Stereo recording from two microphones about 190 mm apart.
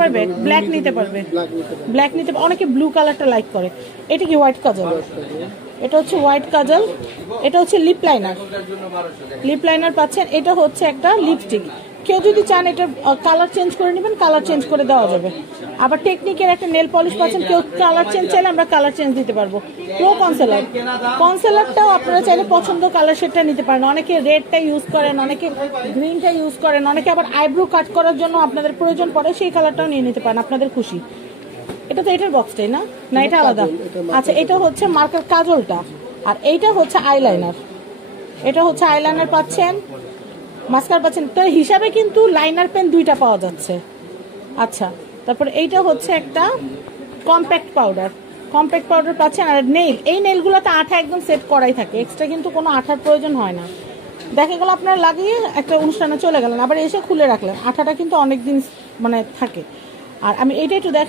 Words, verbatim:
পারবে, ব্ল্যাক নিতে পারবে, ব্ল্যাক নিতে অনেকে ব্লু কালারটা লাইক করে। এটা কি হোয়াইট কাজল? এটা হচ্ছে হোয়াইট কাজল, এটা হচ্ছে লিপ লাইনার, লিপ লাইনার পাচ্ছেন। এটা হচ্ছে একটা লিপস্টিক, কেউ যদি চান এটা কালার চেঞ্জ করে নেবেন, কালার চেঞ্জ করে দেওয়া যাবে। আবার টেকনিকের একটা নেল পলিশ পাচ্ছেন, কেউ কালার চেঞ্জ চাইলে আমরা কালার চেঞ্জ দিতে পারবো। প্রো কনসিলার, কনসিলারটাও আপনারা চাইলে পছন্দ কালার শেডটা নিতে পারেন। অনেকে রেডটা ইউজ করেন, অনেকে গ্রিনটা ইউজ করেন, অনেকে আবার আইব্রো কাট করার জন্য আপনাদের প্রয়োজন পড়ে, সেই কালারটাও নিয়ে নিতে পারেন, আপনাদের খুশি। এটা তো এটার বক্সটাই না, না এটা আলাদা? আচ্ছা, এটা হচ্ছে মার্কার কাজলটা, আর এইটা হচ্ছে আইলাইনার। এটা হচ্ছে আইলাইনার পাচ্ছেন, মাস্কার পাচ্ছেন। তো হিসাবে কিন্তু লাইনার পেন দুইটা পাওয়া যাচ্ছে। আচ্ছা, তারপরে এইটা হচ্ছে একটা কম্প্যাক্ট পাউডার, কম্প্যাক্ট পাউডার পাচ্ছেন। আর নেইল, এই নেইলগুলোতে আঠা একদম সেট করাই থাকে, এক্সট্রা কিন্তু কোনো আঠার প্রয়োজন হয় না। দেখা গেল আপনারা লাগিয়ে একটা অনুষ্ঠানে চলে গেলেন, আবার এসে খুলে রাখলেন, আঠাটা কিন্তু অনেকদিন মানে থাকে। আর আমি এইটা একটু দেখ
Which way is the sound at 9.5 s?
35° right (ahead or behind).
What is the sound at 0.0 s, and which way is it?
A woman's voice, 35° right (ahead or behind).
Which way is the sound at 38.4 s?
35° right (ahead or behind).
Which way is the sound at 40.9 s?
45° right (ahead or behind).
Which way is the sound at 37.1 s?
25° right (ahead or behind).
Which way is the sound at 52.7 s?
30° right (ahead or behind).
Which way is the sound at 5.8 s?
30° right (ahead or behind).